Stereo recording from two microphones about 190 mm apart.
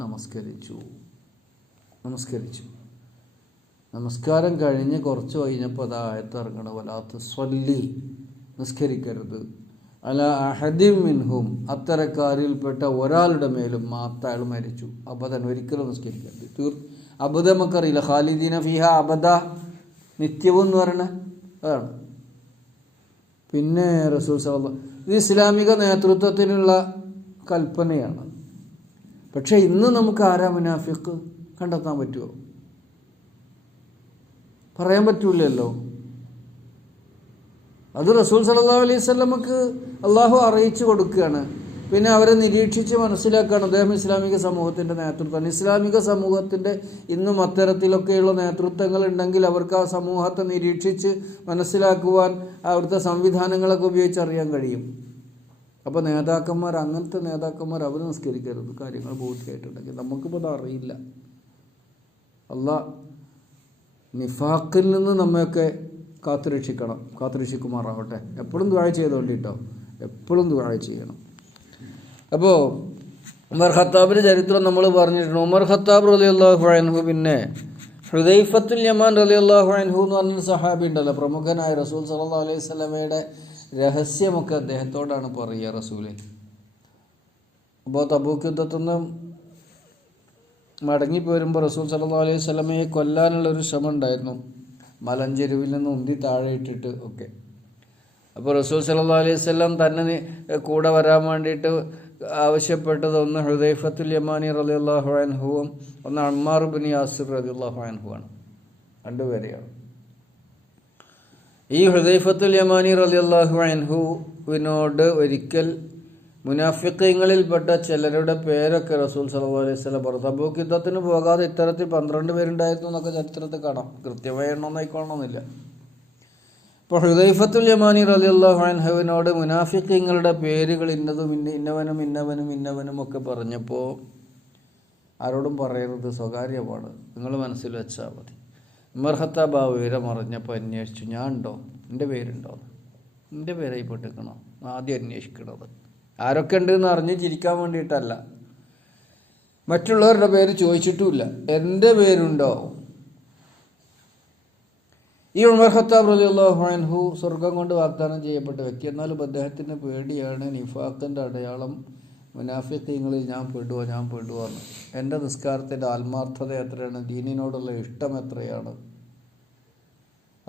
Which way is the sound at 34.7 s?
15° left (ahead or behind).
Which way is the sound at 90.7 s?
20° left (ahead or behind).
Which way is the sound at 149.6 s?
10° left (ahead or behind).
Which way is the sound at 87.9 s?
20° left (ahead or behind).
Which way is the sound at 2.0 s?
15° left (ahead or behind).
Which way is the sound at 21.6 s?
15° left (ahead or behind).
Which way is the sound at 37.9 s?
15° left (ahead or behind).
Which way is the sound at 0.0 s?
20° left (ahead or behind).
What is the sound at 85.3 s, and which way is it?
A man's voice, 30° left (ahead or behind).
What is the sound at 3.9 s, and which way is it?
A man's voice, 20° left (ahead or behind).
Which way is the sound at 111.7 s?
10° left (ahead or behind).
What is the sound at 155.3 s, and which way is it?
A man's voice, 15° left (ahead or behind).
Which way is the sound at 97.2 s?
10° left (ahead or behind).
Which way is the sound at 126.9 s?
20° left (ahead or behind).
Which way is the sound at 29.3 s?
15° left (ahead or behind).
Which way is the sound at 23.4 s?
15° left (ahead or behind).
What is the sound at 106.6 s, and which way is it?
A man's voice, 10° left (ahead or behind).